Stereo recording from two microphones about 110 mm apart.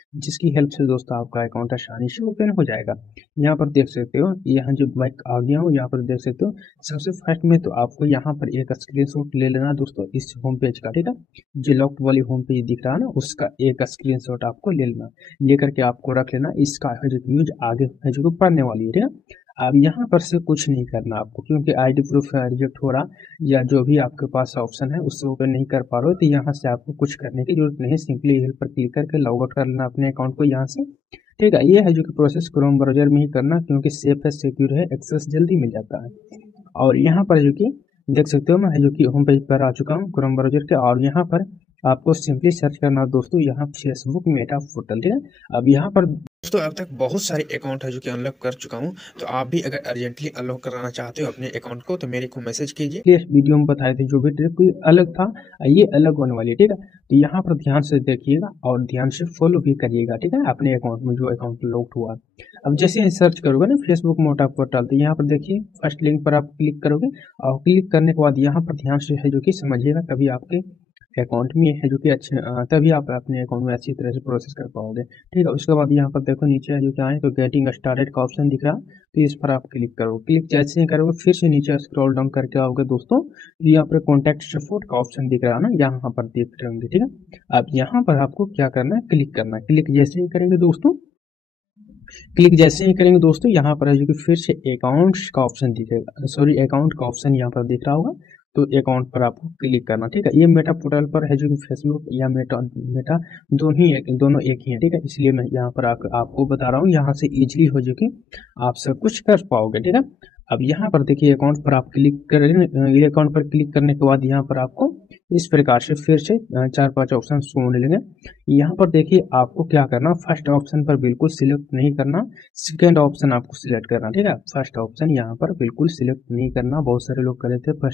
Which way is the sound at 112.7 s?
40° left (ahead or behind).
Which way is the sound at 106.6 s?
40° left (ahead or behind).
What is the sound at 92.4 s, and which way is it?
Speech, 40° left (ahead or behind).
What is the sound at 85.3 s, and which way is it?
Speech, 35° left (ahead or behind).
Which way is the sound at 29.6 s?
35° left (ahead or behind).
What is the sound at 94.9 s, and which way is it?
Speech, 30° left (ahead or behind).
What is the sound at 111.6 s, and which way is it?
A man's voice, 65° left (ahead or behind).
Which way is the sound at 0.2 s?
30° left (ahead or behind).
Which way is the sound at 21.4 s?
35° left (ahead or behind).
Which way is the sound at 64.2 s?
30° left (ahead or behind).